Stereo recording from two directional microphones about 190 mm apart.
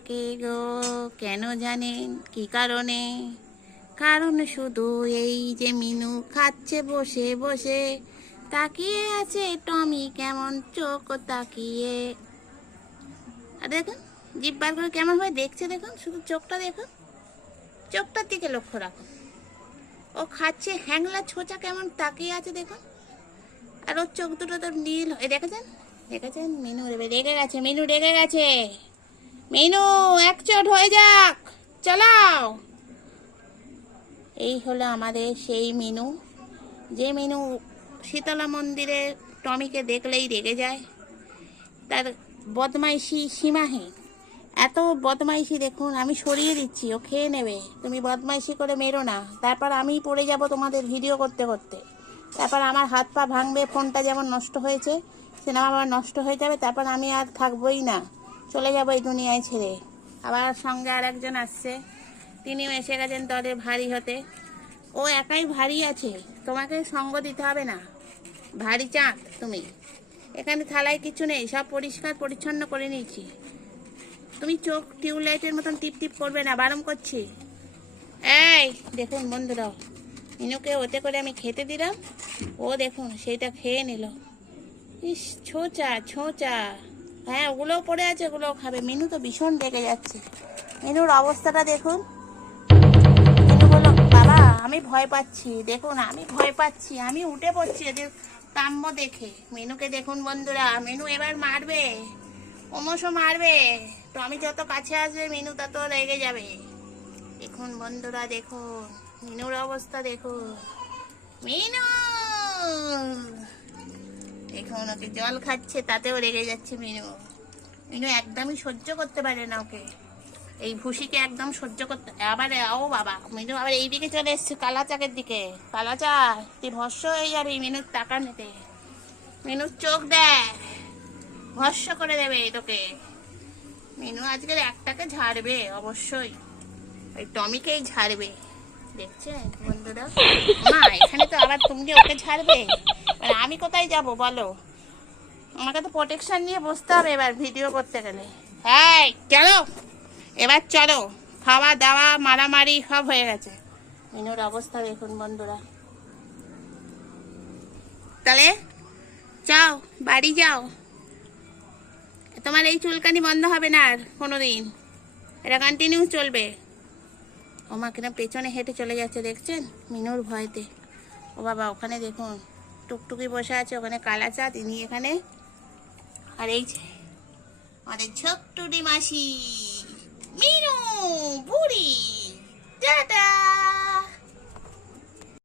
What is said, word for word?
কে গো কেন জানেন কি কারণে? কারণ শুধু এই যে মিনু খাচ্ছে বসে বসে, তাকিয়ে আছে টমি কেমন চোখ তাকিয়ে। আর দেখুন জিভ বার করে কেমন ভাবে দেখছে, দেখুন শুধু চোখটা দেখুন, চোখটার দিকে লক্ষ্য রাখুন। ও খাচ্ছে হ্যাংলা ছোচা কেমন তাকিয়ে আছে দেখুন। আর ওর চোখ দুটো তো নীল, এই দেখেছেন দেখেছেন মিনু রেগে গেছে, মিনু রেগে গেছে। মিনু এক চোট হয়ে যাক, চালাও। এই হলো আমাদের সেই মিনু, যে মিনু শীতলা মন্দিরে টমিকে দেখলেই রেগে যায়। তার বদমাইশি সীমাহীন, এত বদমাইশি দেখুন। আমি সরিয়ে দিচ্ছি, ও খেয়ে নেবে। তুমি বদমাইশি করে মেরো না, তারপর আমি পড়ে যাব তোমাদের ভিডিও করতে করতে। তারপর আমার হাত পা ভাঙবে, ফোনটা যেমন নষ্ট হয়েছে সিনেমা আবার নষ্ট হয়ে যাবে, তারপর আমি আর থাকবোই না, চলে যাবো এই দুনিয়ায় ছেড়ে। আবার সঙ্গে আর একজন আসছে, তিনিও এসে গেছেন তাদের ভারী হতে। ও একাই ভারী আছে, তোমাকে সঙ্গ দিতে হবে না, ভারী চাঁদ তুমি। এখানে থালায় কিছু নেই, সব পরিষ্কার পরিচ্ছন্ন করে নিয়েছি। তুমি চোখ টিউবলাইটের মতন টিপ টিপ করবে না, বারণ করছি। এই দেখুন বন্ধুরা, মিনুকে ওতে করে আমি খেতে দিলাম, ও দেখুন সেইটা খেয়ে নিল। ইস ছোচা ছোচা, হ্যাঁ ওগুলোও পড়ে আছে, ওগুলোও খাবে। মিনু তো ভীষণ রেগে যাচ্ছে, মিনুর অবস্থাটা দেখুন। মিনু বলল বাবা আমি ভয় পাচ্ছি, দেখুন আমি ভয় পাচ্ছি, আমি উঠে পড়ছি এদের কাম্য দেখে। মিনুকে দেখুন বন্ধুরা, মিনু এবার মারবে, ক্রমশ মারবে। টমি যত কাছে আসবে মিনু তত রেগে যাবে। দেখুন বন্ধুরা, দেখুন মিনুর অবস্থা দেখুন। মিনু দেখুন ওকে জল খাচ্ছে, তাতেও রেগে যাচ্ছে মিনু। মিনু একদমই সহ্য করতে পারে না ওকে, এই ভুসিকে একদম সহ্য করতে। আবার ও বাবা, মিনু আবার এইদিকে চলে এসছে, কালাচাকের দিকে। কালাচাক তুই ভস্য হয়ে যাবে মিনুর টাকা নিতে। মিনুর চোখ দেয়, ভস্য করে দেবে তোকে। মিনু আজকের একটাকে ঝাড়বে অবশ্যই, ওই টমিকেই ঝাড়বে। দেখছেন বন্ধুরা, মা এখানে তো আবার তুমি ওকে ঝাড়বে, আমি কোথায় যাব বলো? আমাকে তো প্রোটেকশন নিয়ে বসতে হবে এবার ভিডিও করতে গেলে। হ্যাঁ চলো এবার চলো, খাওয়া দাওয়া মারামারি সব হয়ে গেছে। মিনুর অবস্থা দেখুন বন্ধুরা। তাহলে যাও বাড়ি যাও, তোমার এই চুলকানি বন্ধ হবে না আর কোনোদিন, এটা কন্টিনিউ চলবে। ও মা কিনা পেছনে হেঁটে চলে যাচ্ছে দেখছেন মিনুর ভয়তে। ও বাবা ওখানে দেখুন টুকটুকি বসে আছে, ওখানে কালাচা, তিনি এখানে। আর এই যে আমাদের ছোট্টুটি মাসি মিনু বুড়ি, টাটা।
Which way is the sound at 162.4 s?
5° left (ahead or behind).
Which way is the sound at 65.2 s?
35° left (ahead or behind).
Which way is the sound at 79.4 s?
Centre (ahead or behind).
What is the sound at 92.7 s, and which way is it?
Music, centre (ahead or behind).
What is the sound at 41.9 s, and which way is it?
A woman's voice, centre (ahead or behind).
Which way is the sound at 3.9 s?
5° left (ahead or behind).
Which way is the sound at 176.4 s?
5° left (ahead or behind).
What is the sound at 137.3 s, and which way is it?
A woman's voice, 5° right (ahead or behind).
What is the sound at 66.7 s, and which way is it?
A woman's voice, 15° right (ahead or behind).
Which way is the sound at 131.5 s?
10° left (ahead or behind).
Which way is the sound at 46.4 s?
25° left (ahead or behind).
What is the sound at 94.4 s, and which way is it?
A woman's voice, 20° left (ahead or behind).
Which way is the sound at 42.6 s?
20° left (ahead or behind).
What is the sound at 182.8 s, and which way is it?
Child singing, 15° left (ahead or behind).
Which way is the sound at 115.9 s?
10° right (ahead or behind).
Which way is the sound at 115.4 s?
Centre (ahead or behind).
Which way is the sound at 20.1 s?
Centre (ahead or behind).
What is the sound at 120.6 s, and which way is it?
A woman's voice, centre (ahead or behind).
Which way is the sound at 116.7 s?
15° left (ahead or behind).